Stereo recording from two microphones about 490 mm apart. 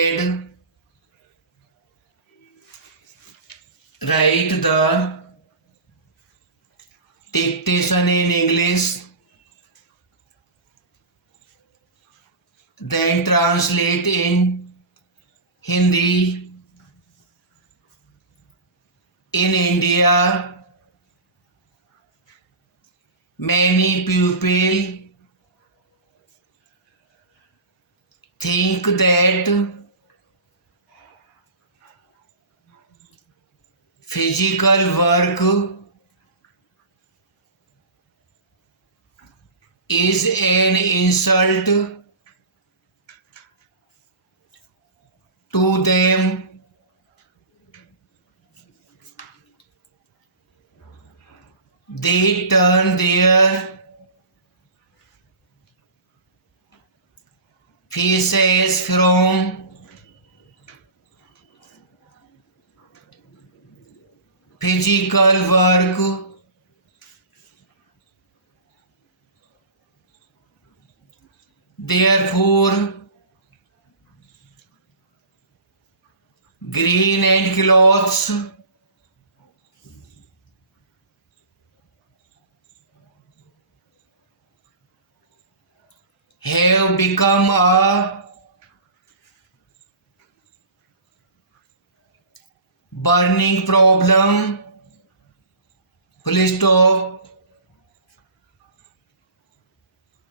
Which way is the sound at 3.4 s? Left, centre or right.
Left.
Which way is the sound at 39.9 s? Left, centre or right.
Left.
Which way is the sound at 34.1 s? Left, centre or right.
Left.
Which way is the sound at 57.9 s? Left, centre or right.
Left.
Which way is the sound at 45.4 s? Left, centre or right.
Left.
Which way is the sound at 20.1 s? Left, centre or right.
Left.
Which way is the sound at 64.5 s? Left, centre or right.
Left.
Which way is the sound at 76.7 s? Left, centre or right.
Left.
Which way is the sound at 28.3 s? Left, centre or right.
Left.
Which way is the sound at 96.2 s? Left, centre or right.
Left.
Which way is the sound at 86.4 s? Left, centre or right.
Left.